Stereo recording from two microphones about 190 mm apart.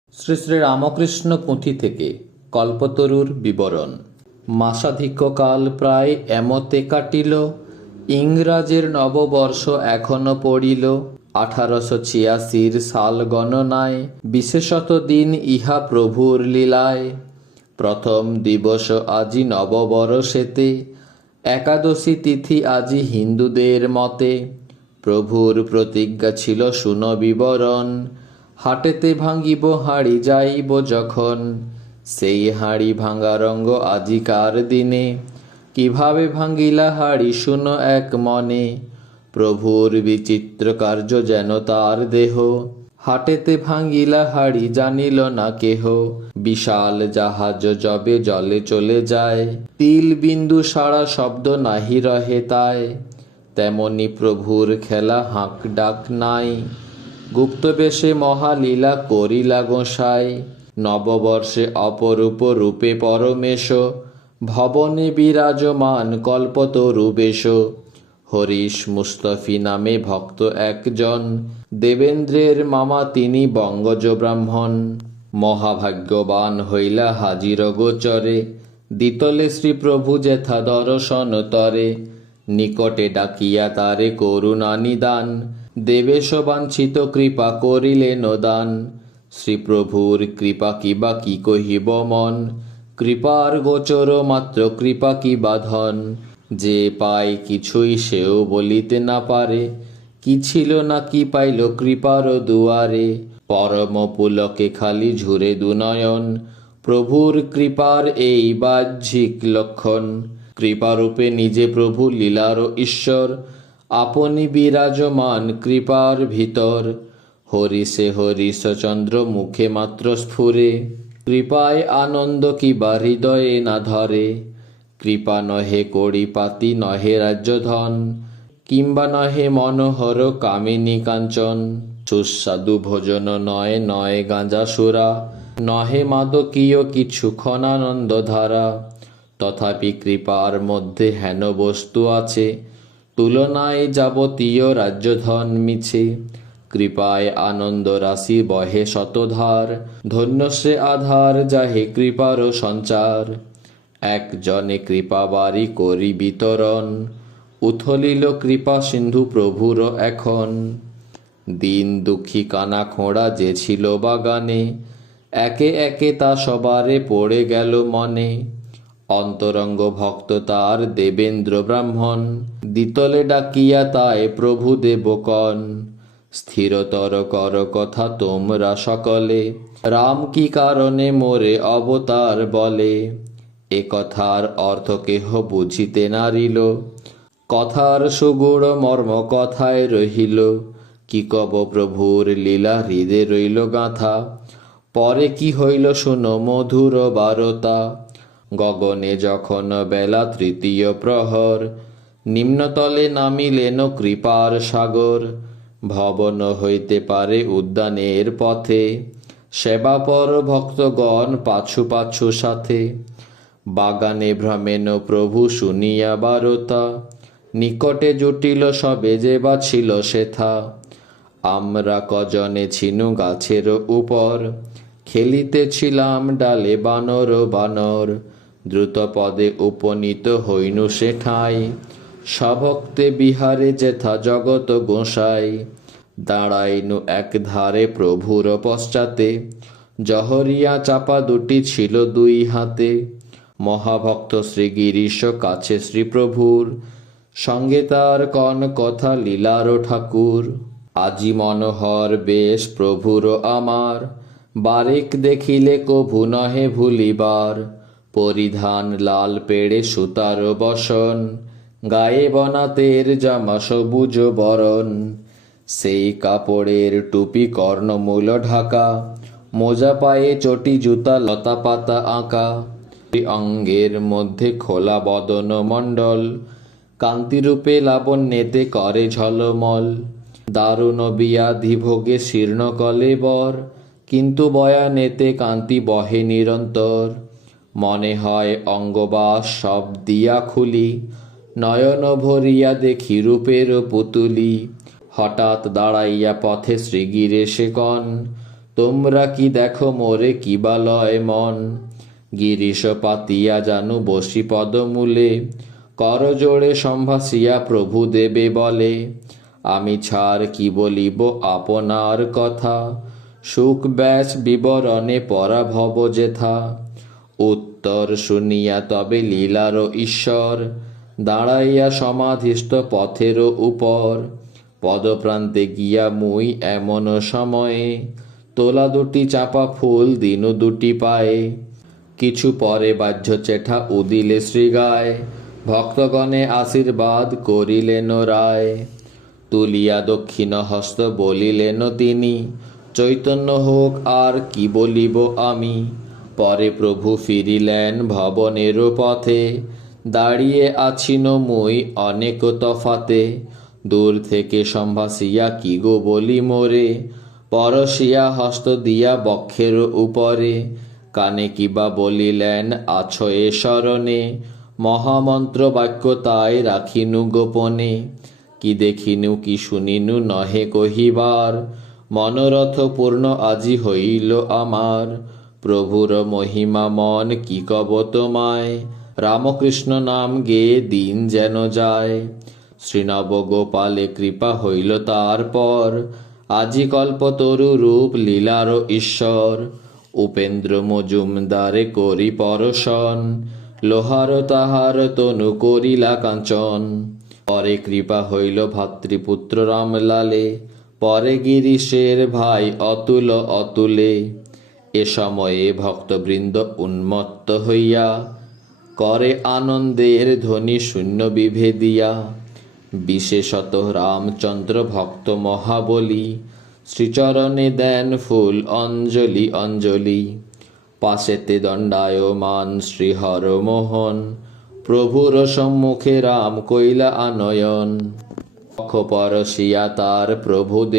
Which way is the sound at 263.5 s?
40° right (ahead or behind).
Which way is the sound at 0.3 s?
30° right (ahead or behind).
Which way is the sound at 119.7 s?
40° right (ahead or behind).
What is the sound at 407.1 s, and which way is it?
Speech, 40° right (ahead or behind).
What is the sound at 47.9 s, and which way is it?
Speech, 35° right (ahead or behind).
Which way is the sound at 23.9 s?
30° right (ahead or behind).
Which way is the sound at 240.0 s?
45° right (ahead or behind).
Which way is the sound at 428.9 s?
35° right (ahead or behind).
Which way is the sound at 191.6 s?
40° right (ahead or behind).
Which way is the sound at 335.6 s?
45° right (ahead or behind).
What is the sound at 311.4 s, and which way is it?
Speech, 35° right (ahead or behind).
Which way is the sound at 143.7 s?
35° right (ahead or behind).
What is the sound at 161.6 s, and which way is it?
Speech, 35° right (ahead or behind).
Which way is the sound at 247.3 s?
45° right (ahead or behind).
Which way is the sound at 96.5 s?
30° right (ahead or behind).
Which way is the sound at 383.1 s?
35° right (ahead or behind).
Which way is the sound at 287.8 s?
40° right (ahead or behind).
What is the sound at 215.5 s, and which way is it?
Speech, 40° right (ahead or behind).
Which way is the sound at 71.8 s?
35° right (ahead or behind).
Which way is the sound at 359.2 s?
35° right (ahead or behind).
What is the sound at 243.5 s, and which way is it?
Speech, 40° right (ahead or behind).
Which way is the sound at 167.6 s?
40° right (ahead or behind).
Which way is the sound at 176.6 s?
40° right (ahead or behind).